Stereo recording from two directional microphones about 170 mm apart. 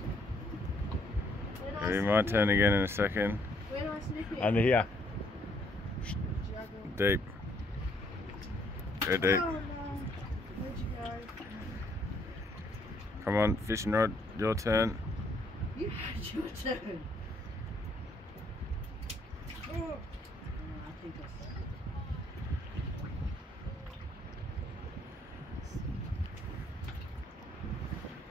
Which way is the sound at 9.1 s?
15° right (ahead or behind).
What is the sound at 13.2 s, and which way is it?
Speech, 15° right (ahead or behind).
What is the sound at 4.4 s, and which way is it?
Speech, 10° left (ahead or behind).